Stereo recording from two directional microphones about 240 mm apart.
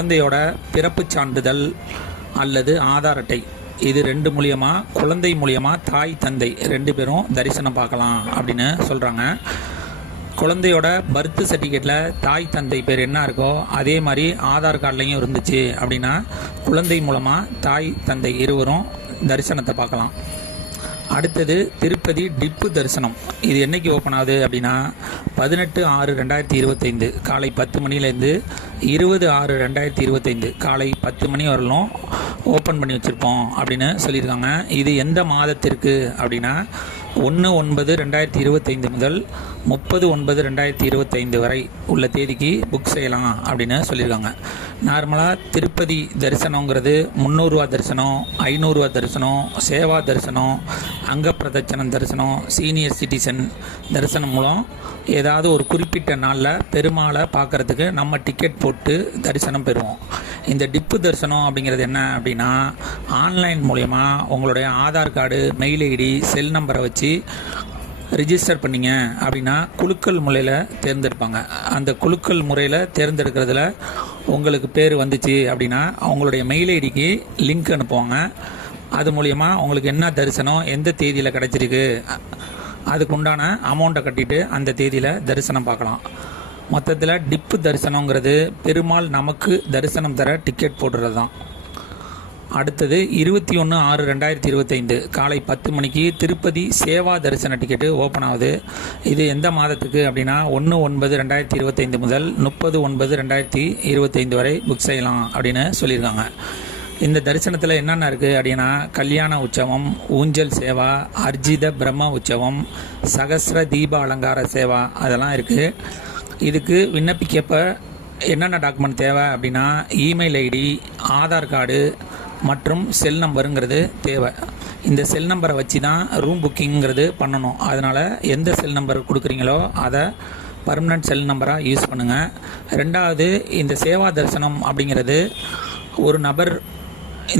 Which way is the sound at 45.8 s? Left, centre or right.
Right.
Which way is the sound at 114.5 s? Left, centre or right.
Right.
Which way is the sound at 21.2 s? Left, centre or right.
Right.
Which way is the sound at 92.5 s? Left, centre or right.
Right.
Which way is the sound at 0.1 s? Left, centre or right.
Right.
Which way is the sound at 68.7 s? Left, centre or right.
Right.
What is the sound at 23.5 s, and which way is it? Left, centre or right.
Speech, right.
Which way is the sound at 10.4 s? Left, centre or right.
Right.